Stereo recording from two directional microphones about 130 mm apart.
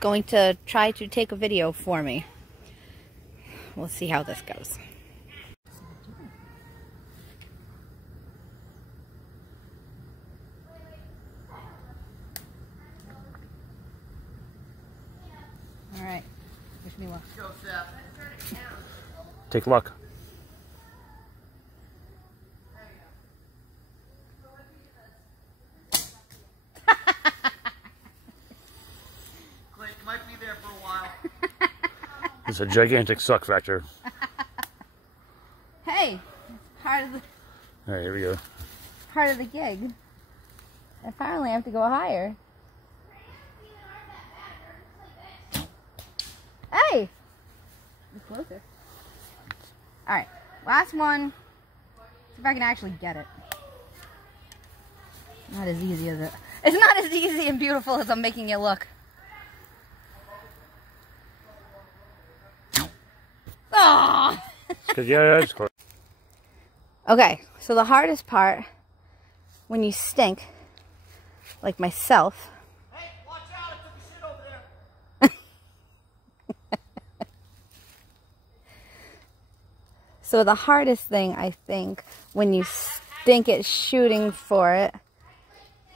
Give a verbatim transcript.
going to try to take a video for me. We'll see how this goes. All right, wish me luck. Take luck. Might be there for a while. It's a gigantic suck factor. Hey, it's part of the. All right, here we go. Part of the gig. I finally have to go higher. Hey, it's closer. All right, last one. See if I can actually get it. Not as easy as it. It's not as easy and beautiful as I'm making it look. Yeah, that's cool. Okay, so the hardest part when you stink, like myself. Hey, watch out! I took a shit over there. So the hardest thing, I think, when you stink at shooting for it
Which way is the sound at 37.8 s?
25° left (ahead or behind).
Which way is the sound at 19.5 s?
20° left (ahead or behind).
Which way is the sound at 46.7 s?
25° left (ahead or behind).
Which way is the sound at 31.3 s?
25° left (ahead or behind).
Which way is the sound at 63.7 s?
40° left (ahead or behind).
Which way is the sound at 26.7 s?
35° left (ahead or behind).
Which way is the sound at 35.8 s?
30° left (ahead or behind).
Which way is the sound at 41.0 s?
25° left (ahead or behind).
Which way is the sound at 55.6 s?
25° left (ahead or behind).